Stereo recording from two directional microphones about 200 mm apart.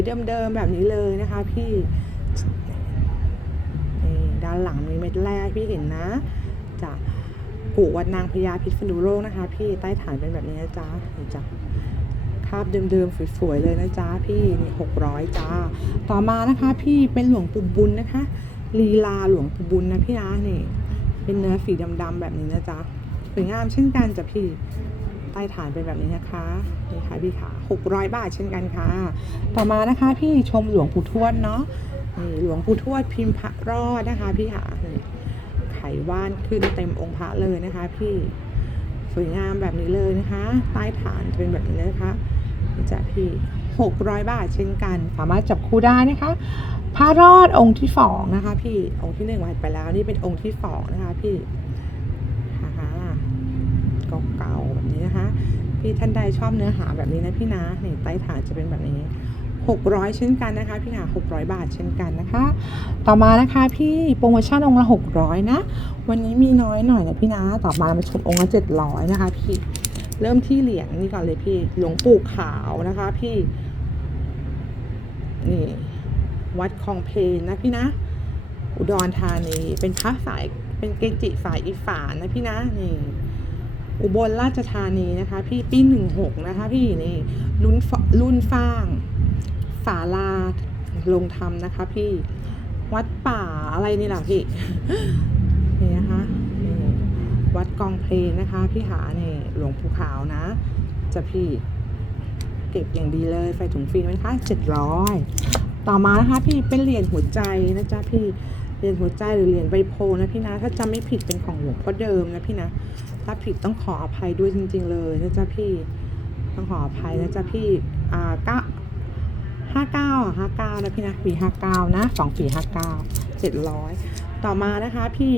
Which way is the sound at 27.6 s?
5° left (ahead or behind).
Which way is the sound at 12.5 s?
5° left (ahead or behind).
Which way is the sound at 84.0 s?
Centre (ahead or behind).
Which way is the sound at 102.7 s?
5° left (ahead or behind).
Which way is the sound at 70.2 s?
5° left (ahead or behind).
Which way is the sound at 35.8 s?
5° left (ahead or behind).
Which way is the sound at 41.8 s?
5° left (ahead or behind).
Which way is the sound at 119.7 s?
5° left (ahead or behind).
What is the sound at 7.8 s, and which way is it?
Speech, 5° left (ahead or behind).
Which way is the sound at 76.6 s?
5° left (ahead or behind).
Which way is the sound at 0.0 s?
5° left (ahead or behind).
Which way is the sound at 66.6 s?
25° right (ahead or behind).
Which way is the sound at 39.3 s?
5° left (ahead or behind).